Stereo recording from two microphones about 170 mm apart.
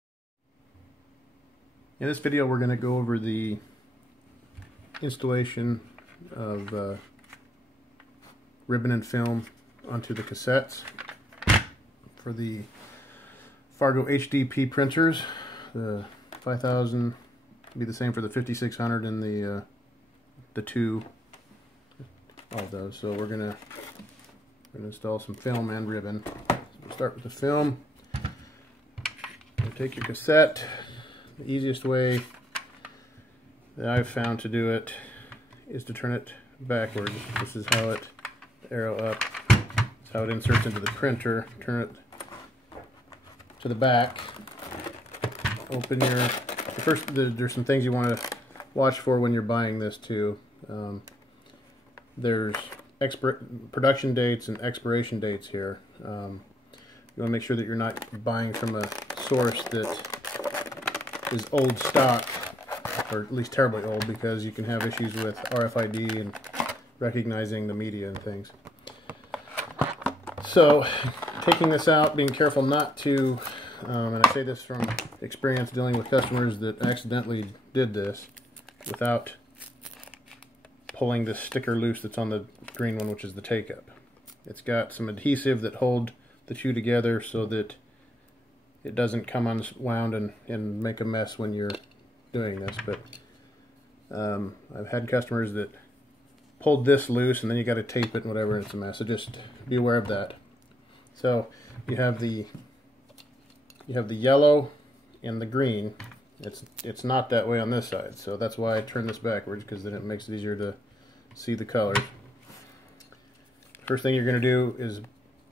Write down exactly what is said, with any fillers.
In this video we're going to go over the installation of uh, ribbon and film onto the cassettes for the Fargo H D P printers. The five thousand will be the same for the fifty-six hundred and the uh, the two of those. So we're going to install some film and ribbon. So we'll start with the film. You'll take your cassette. The easiest way that I've found to do it is to turn it backwards. This is how it, the arrow up, this is how it inserts into the printer. Turn it to the back. Open your, the first, the, there's some things you want to watch for when you're buying this too. Um, there's expir production dates and expiration dates here. Um, you want to make sure that you're not buying from a source that is old stock, or at least terribly old, because you can have issues with R F I D and recognizing the media and things. So, taking this out, being careful not to, um, and I say this from experience dealing with customers that accidentally did this without pulling the sticker loose that's on the green one, which is the take-up. It's got some adhesive that hold the two together so that it doesn't come unwound and, and make a mess when you're doing this. But um, I've had customers that pulled this loose and then you got to tape it and whatever, and it's a mess. So just be aware of that. So you have the you have the yellow and the green. It's it's not that way on this side, so that's why I turn this backwards, because then it makes it easier to see the colors. First thing you're going to do is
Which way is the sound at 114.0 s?
20° left (ahead or behind).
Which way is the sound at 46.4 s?
40° left (ahead or behind).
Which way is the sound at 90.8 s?
20° left (ahead or behind).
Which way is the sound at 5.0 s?
30° left (ahead or behind).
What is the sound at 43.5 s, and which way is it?
Speech, 30° left (ahead or behind).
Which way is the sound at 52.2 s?
30° left (ahead or behind).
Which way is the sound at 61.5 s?
15° left (ahead or behind).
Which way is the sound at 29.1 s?
Centre (ahead or behind).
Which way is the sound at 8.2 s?
25° left (ahead or behind).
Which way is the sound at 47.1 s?
20° left (ahead or behind).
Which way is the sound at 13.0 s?
10° left (ahead or behind).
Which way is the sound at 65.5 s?
25° left (ahead or behind).